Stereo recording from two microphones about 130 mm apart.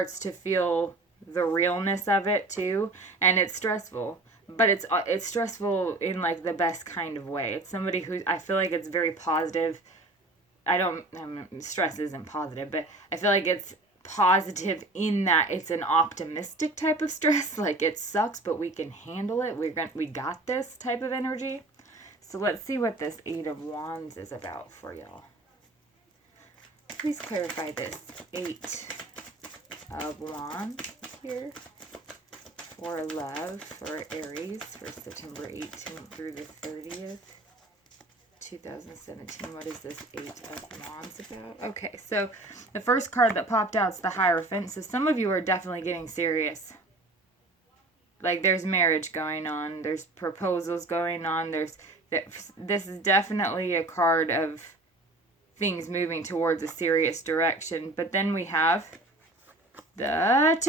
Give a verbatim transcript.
starts to feel the realness of it too, and it's stressful. But it's it's stressful in like the best kind of way. It's somebody who I feel like it's very positive. I don't, I mean, stress isn't positive, but I feel like it's positive in that it's an optimistic type of stress. Like it sucks, but we can handle it. We're gonna, we got this type of energy. So let's see what this Eight of Wands is about for y'all. Please clarify this. Eight of Wands here for love for Aries for September eighteenth through the thirtieth. two thousand seventeen. What is this Eight of Wands about? Okay, so the first card that popped out is the Hierophant. So some of you are definitely getting serious. Like there's marriage going on. There's proposals going on. There's this is definitely a card of things moving towards a serious direction. But then we have the two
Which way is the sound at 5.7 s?
15° left (ahead or behind).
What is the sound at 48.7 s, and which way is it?
Speech, 20° left (ahead or behind).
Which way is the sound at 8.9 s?
25° left (ahead or behind).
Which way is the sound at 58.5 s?
20° left (ahead or behind).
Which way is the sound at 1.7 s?
60° left (ahead or behind).